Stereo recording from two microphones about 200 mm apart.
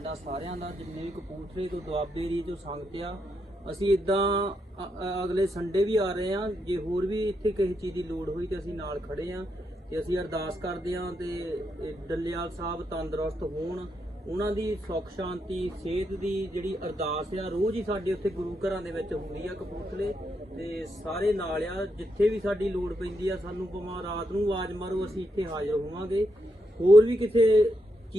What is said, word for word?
ਸਾਰਿਆਂ ਦਾ ਜਿੰਨੇ ਵੀ ਕਪੂਰਥਲੇ ਤੋਂ ਦੁਆਬੇ ਏਰੀਏ ਚੋਂ ਸੰਗਤ ਆ, ਅਸੀਂ ਇਦਾਂ ਅਗਲੇ ਸੰਡੇ ਵੀ ਆ ਰਹੇ ਹਾਂ। ਜੇ ਹੋਰ ਵੀ ਇੱਥੇ ਕਿਸੇ ਚੀਜ਼ ਦੀ ਲੋੜ ਹੋਈ ਤੇ ਅਸੀਂ ਨਾਲ ਖੜੇ ਹਾਂ ਤੇ ਅਸੀਂ ਅਰਦਾਸ ਕਰਦੇ ਹਾਂ ਤੇ ਡੱਲੇਵਾਲ ਸਾਹਿਬ ਤੰਦਰੁਸਤ ਹੋਣ, ਉਹਨਾਂ ਦੀ ਸੁੱਖ ਸ਼ਾਂਤੀ ਸਿਹਤ ਦੀ ਜਿਹੜੀ ਅਰਦਾਸ ਆ ਰੋਜ਼ ਹੀ ਸਾਡੇ ਉੱਥੇ ਗੁਰੂ ਘਰਾਂ ਦੇ ਵਿੱਚ ਹੁੰਦੀ ਆ ਕਪੂਰਥਲੇ, ਤੇ ਸਾਰੇ ਨਾਲ ਆ। ਜਿੱਥੇ ਵੀ ਸਾਡੀ ਲੋੜ ਪੈਂਦੀ ਆ ਸਾਨੂੰ ਭਾਵੇਂ ਰਾਤ ਨੂੰ ਆਵਾਜ਼ ਮਾਰੋ, ਅਸੀਂ ਇੱਥੇ ਹਾਜ਼ਰ ਹੋਵਾਂਗੇ। ਹੋਰ ਵੀ ਕਿਤੇ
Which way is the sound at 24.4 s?
30° right (ahead or behind).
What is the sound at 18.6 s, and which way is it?
A man's voice, centre (ahead or behind).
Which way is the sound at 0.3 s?
40° right (ahead or behind).